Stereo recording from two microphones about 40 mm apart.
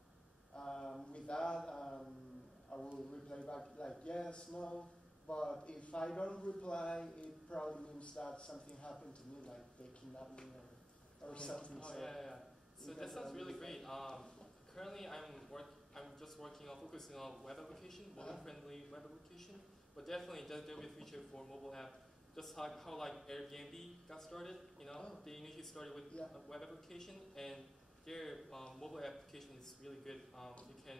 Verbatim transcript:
Um, with that, um, I will reply back like yes, no. But if I don't reply, it probably means that something happened to me, like they kidnapped me or, or something. Oh so yeah, yeah. So that sounds really great. Um, currently, I'm work. I'm just working on focusing on web application, mobile-friendly web application. But definitely, there will be a future for mobile app. Just how, how like Airbnb got started. You know, oh. they initially started with yeah. a web application, and their um, mobile application is really good. Um, you can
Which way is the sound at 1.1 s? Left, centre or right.
Left.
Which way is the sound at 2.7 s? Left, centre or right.
Left.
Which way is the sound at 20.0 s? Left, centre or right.
Centre.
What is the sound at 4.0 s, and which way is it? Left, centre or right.
A man's voice, left.